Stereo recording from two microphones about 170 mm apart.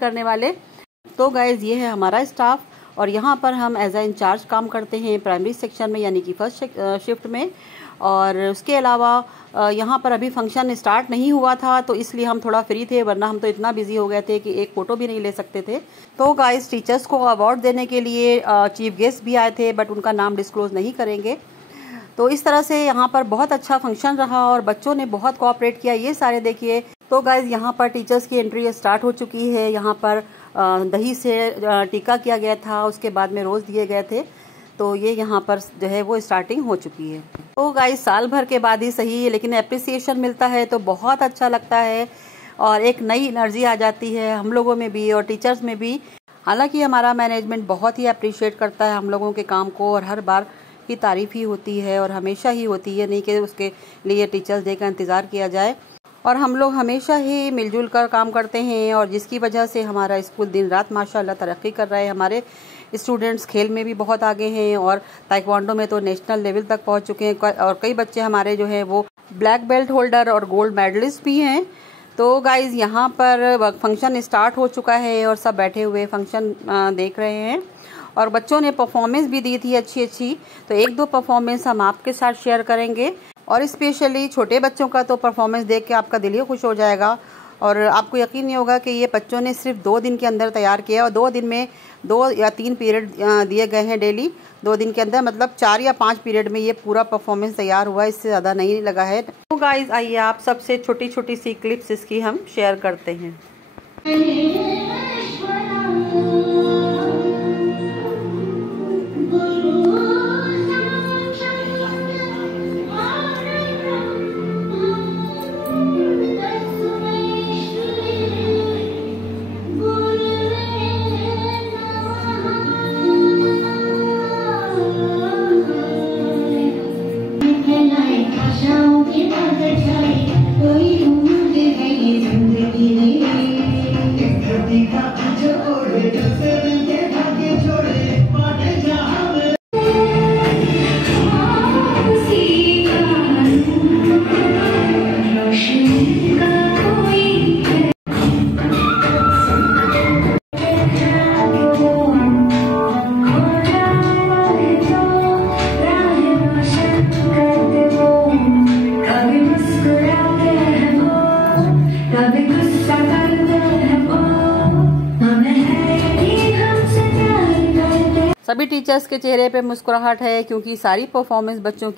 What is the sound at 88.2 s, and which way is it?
Speech, 20° left (ahead or behind).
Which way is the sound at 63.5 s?
70° left (ahead or behind).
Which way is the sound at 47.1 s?
20° left (ahead or behind).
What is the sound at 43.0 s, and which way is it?
Speech, 20° left (ahead or behind).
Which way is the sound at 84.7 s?
15° left (ahead or behind).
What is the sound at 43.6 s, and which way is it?
Speech, 20° left (ahead or behind).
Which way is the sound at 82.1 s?
10° right (ahead or behind).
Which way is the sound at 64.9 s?
Centre (ahead or behind).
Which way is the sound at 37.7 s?
25° left (ahead or behind).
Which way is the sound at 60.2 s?
20° left (ahead or behind).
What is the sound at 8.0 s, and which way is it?
Speech, 25° left (ahead or behind).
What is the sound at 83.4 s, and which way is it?
Speech, 20° left (ahead or behind).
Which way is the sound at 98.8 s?
Centre (ahead or behind).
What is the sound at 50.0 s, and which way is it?
A woman's voice, centre (ahead or behind).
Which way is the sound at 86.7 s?
Centre (ahead or behind).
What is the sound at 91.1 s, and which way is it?
Speech, 15° left (ahead or behind).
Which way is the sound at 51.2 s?
20° left (ahead or behind).